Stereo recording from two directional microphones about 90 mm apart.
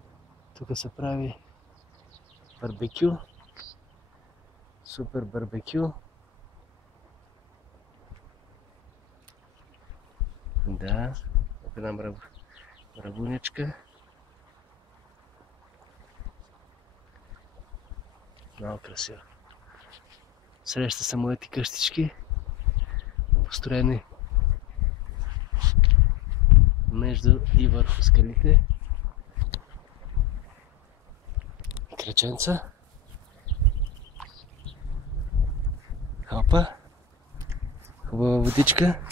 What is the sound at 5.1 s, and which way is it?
Speech, 5° left (ahead or behind).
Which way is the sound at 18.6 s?
10° left (ahead or behind).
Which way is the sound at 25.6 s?
50° right (ahead or behind).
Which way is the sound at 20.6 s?
5° right (ahead or behind).